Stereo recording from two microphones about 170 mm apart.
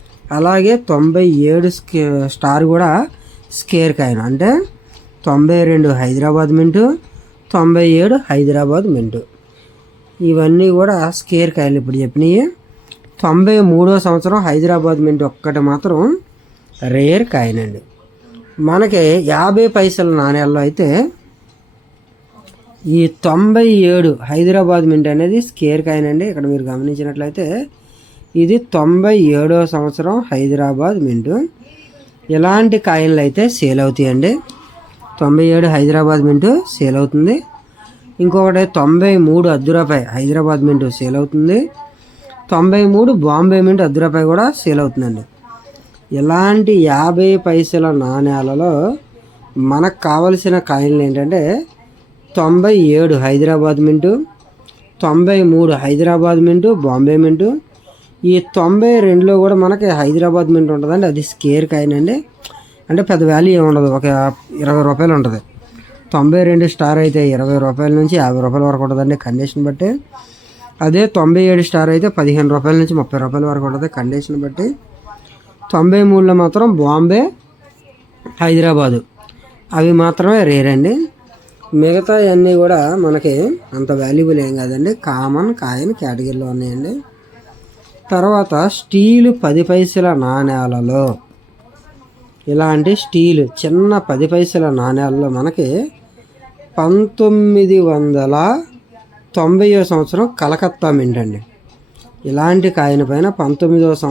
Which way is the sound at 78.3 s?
10° right (ahead or behind).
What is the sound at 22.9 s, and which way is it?
Speech, 5° right (ahead or behind).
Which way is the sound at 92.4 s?
10° right (ahead or behind).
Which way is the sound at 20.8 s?
20° right (ahead or behind).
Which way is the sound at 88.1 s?
10° right (ahead or behind).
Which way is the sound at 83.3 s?
20° right (ahead or behind).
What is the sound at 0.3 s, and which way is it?
Speech, 10° right (ahead or behind).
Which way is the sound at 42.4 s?
10° right (ahead or behind).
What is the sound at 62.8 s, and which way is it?
Speech, 10° right (ahead or behind).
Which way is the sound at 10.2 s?
15° right (ahead or behind).